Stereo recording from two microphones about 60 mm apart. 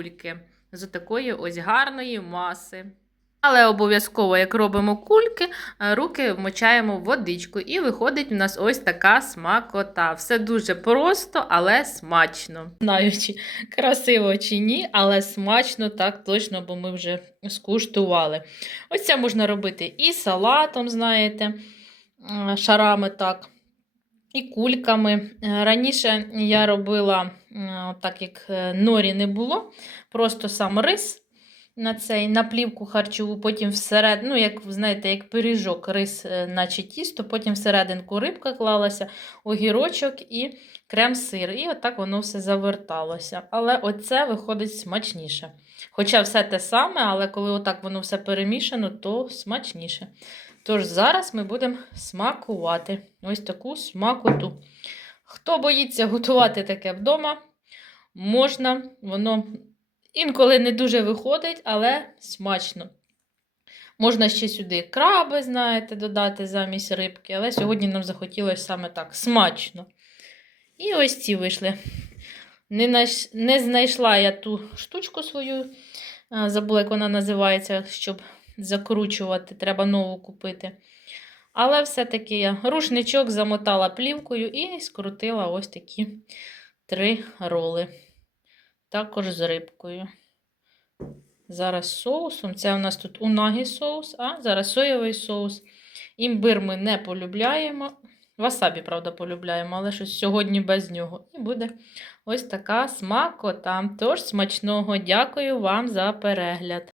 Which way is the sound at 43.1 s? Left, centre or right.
Right.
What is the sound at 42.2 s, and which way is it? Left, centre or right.
Speech, right.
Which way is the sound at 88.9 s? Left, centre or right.
Right.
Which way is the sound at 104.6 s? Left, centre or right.
Right.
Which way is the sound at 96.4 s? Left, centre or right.
Right.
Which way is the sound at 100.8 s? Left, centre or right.
Right.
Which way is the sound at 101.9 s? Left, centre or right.
Right.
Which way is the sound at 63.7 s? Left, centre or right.
Right.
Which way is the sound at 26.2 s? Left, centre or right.
Right.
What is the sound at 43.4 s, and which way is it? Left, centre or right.
Speech, right.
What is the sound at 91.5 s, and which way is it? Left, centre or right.
Speech, right.